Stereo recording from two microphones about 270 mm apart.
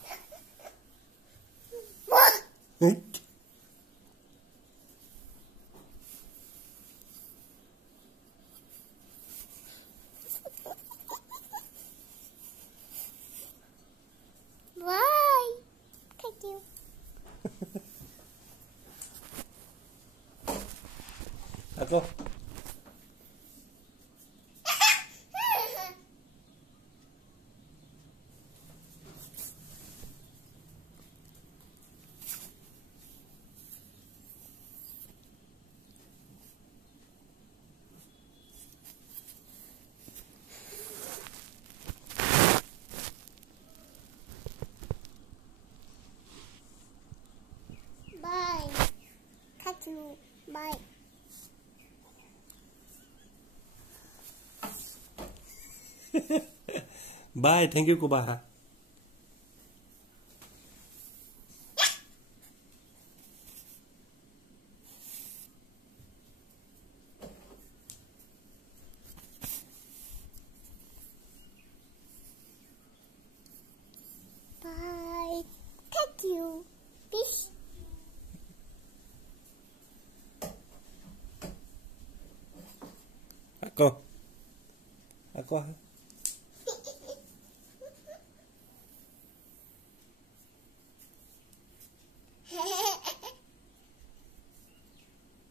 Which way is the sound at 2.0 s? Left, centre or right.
Centre.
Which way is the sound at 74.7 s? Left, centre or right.
Centre.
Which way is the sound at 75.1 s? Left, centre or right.
Centre.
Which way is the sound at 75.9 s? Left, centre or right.
Centre.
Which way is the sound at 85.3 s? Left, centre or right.
Left.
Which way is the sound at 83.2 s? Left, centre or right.
Left.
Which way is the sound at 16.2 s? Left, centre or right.
Centre.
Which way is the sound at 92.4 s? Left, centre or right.
Centre.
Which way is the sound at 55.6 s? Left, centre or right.
Left.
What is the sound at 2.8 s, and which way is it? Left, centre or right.
Speech, centre.